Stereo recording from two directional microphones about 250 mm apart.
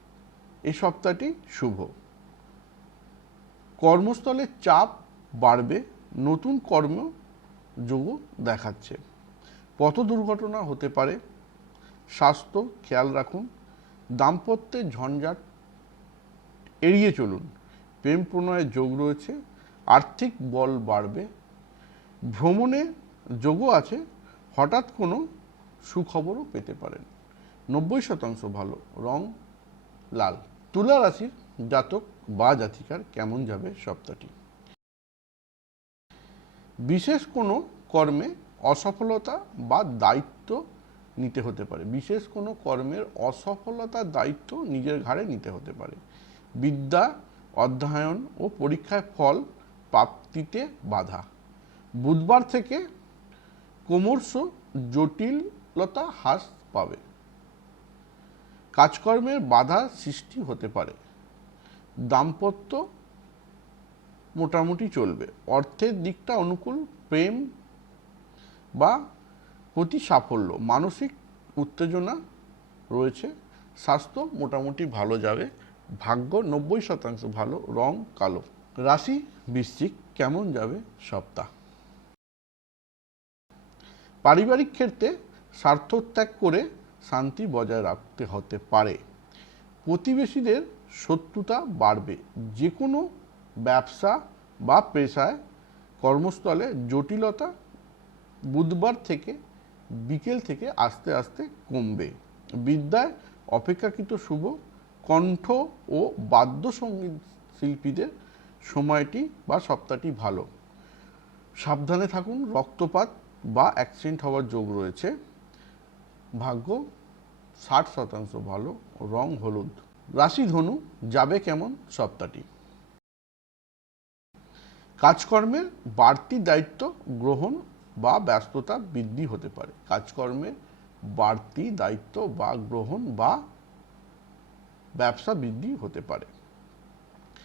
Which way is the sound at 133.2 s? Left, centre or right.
Centre.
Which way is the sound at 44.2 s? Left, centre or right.
Centre.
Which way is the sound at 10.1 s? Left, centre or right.
Centre.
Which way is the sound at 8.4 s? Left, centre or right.
Centre.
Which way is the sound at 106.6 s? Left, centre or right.
Centre.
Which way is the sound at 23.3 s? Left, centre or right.
Centre.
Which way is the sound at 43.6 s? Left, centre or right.
Centre.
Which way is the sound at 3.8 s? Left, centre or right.
Centre.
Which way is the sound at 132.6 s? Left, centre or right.
Right.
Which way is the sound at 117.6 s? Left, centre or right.
Centre.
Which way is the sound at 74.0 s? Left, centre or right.
Right.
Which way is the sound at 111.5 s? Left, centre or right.
Centre.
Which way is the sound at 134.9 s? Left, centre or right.
Centre.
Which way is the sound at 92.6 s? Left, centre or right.
Centre.